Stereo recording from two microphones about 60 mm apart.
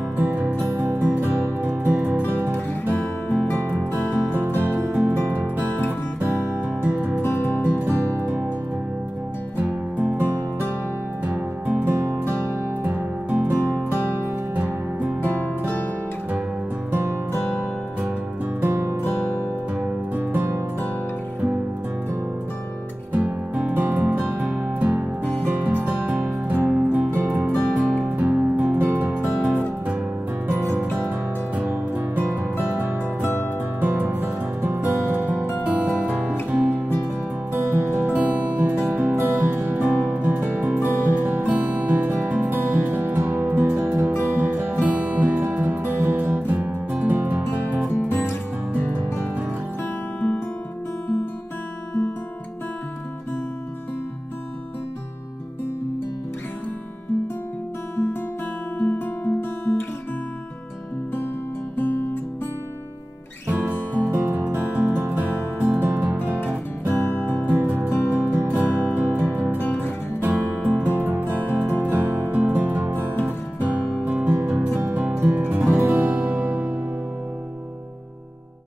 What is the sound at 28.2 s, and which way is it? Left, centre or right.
Music, right.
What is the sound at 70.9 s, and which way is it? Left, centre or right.
Music, right.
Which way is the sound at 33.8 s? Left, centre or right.
Right.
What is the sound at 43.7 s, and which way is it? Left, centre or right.
Music, right.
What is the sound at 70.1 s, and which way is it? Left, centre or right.
Music, right.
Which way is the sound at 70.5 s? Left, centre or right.
Centre.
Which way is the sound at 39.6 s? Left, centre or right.
Right.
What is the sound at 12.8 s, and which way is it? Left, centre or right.
Music, right.